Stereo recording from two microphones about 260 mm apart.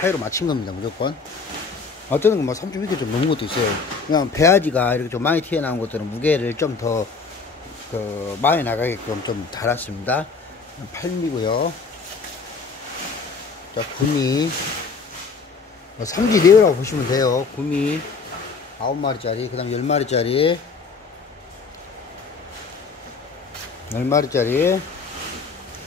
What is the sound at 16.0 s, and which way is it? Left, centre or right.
Speech, centre.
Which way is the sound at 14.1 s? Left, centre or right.
Centre.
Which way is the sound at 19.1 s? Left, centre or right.
Left.